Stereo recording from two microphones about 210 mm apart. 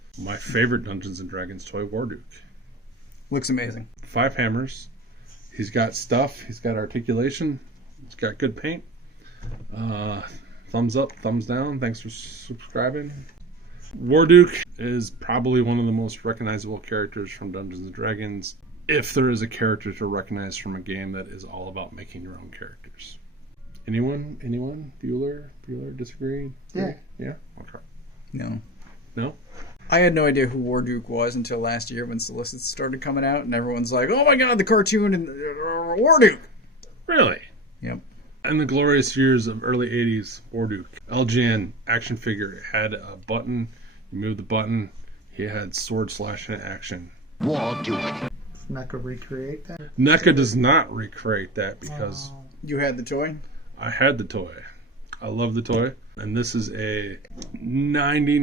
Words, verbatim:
My favorite Dungeons and Dragons toy, Warduke. Looks amazing. Five hammers. He's got stuff. He's got articulation. He's got good paint. Uh, thumbs up, thumbs down. Thanks for subscribing. Warduke is probably one of the most recognizable characters from Dungeons and Dragons, if there is a character to recognize from a game that is all about making your own characters. Anyone? Anyone? Bueller? Bueller disagree? Yeah. Yeah? Okay. No. No? I had no idea who Warduke was until last year when solicits started coming out, and everyone's like, oh my god, the cartoon and uh, Warduke! Really? Yep. In the glorious years of early eighties, Warduke, L G N action figure, had a button. You move the button, he had sword slash in action. Warduke. Does NECA recreate that? NECA does not recreate that because... Oh. You had the toy? I had the toy. I love the toy. And this is a ninety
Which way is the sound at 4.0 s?
55° right (ahead or behind).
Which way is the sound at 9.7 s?
50° right (ahead or behind).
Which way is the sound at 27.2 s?
50° right (ahead or behind).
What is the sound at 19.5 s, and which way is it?
Speech, 50° right (ahead or behind).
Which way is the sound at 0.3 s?
55° right (ahead or behind).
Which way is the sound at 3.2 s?
50° left (ahead or behind).